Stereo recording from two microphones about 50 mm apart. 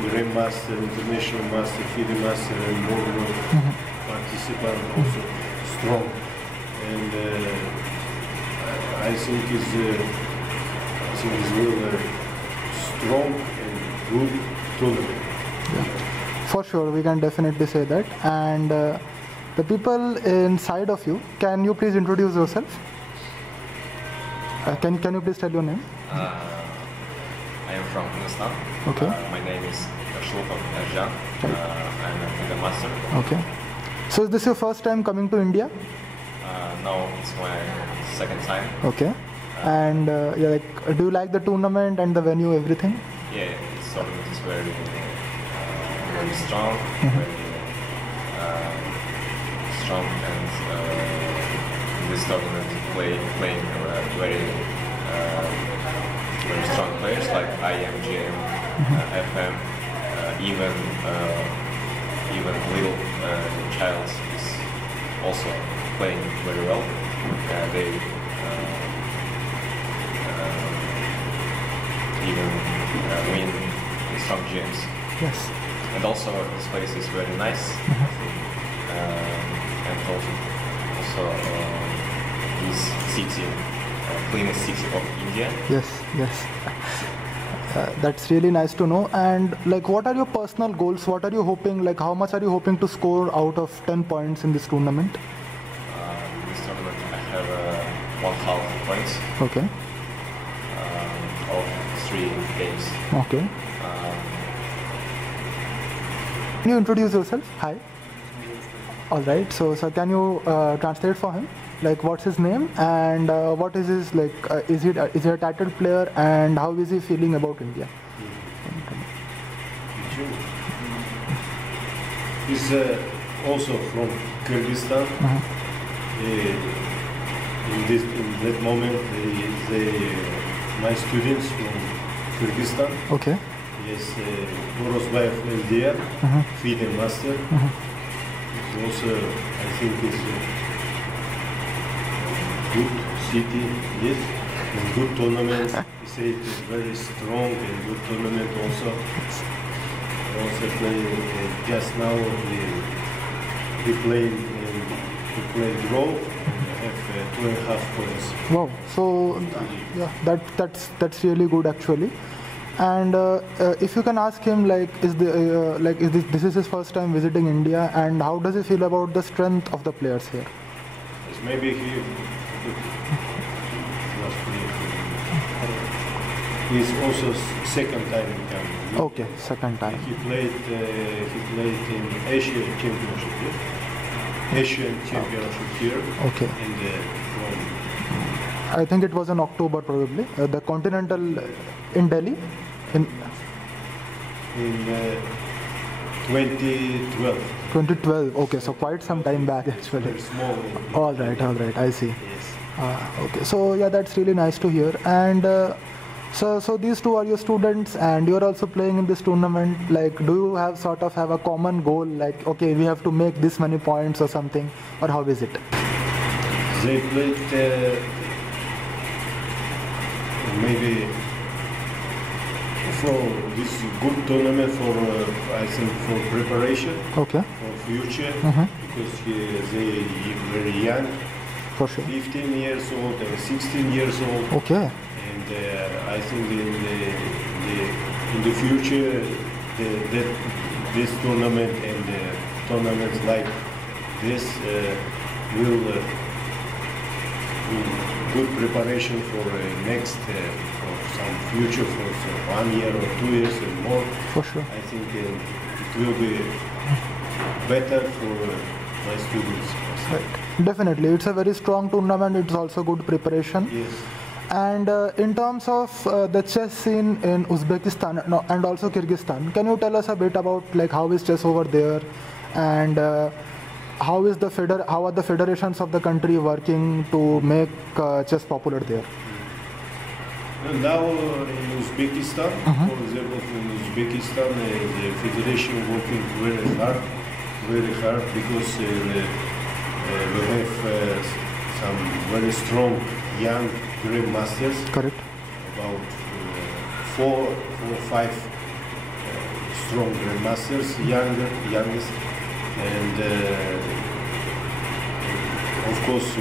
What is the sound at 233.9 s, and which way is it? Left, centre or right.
Speech, centre.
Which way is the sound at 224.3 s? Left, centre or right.
Centre.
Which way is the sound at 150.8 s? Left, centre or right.
Centre.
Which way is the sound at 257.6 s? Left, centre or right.
Centre.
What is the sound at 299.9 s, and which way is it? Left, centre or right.
Speech, centre.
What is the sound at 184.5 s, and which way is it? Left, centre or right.
Speech, centre.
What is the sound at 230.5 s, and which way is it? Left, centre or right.
Speech, centre.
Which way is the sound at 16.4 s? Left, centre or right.
Centre.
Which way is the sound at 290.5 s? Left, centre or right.
Centre.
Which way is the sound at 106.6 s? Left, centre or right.
Centre.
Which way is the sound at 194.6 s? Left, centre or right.
Centre.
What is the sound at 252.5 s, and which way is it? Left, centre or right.
Speech, centre.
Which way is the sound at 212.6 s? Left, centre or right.
Centre.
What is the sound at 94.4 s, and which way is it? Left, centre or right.
Speech, centre.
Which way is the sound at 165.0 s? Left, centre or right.
Centre.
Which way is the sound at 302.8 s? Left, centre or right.
Centre.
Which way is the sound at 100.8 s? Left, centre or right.
Left.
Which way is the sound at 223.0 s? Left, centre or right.
Left.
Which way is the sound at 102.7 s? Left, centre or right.
Centre.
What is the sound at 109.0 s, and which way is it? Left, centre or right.
Speech, centre.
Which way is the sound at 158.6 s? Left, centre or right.
Centre.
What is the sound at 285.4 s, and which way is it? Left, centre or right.
Speech, centre.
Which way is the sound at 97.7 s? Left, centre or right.
Centre.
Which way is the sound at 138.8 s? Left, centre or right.
Centre.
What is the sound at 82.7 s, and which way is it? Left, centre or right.
Speech, centre.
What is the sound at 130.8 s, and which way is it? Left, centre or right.
Speech, centre.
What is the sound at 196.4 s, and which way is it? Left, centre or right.
Speech, centre.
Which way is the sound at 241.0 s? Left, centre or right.
Centre.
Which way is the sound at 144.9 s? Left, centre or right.
Centre.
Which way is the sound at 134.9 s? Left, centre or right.
Centre.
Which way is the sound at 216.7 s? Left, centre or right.
Centre.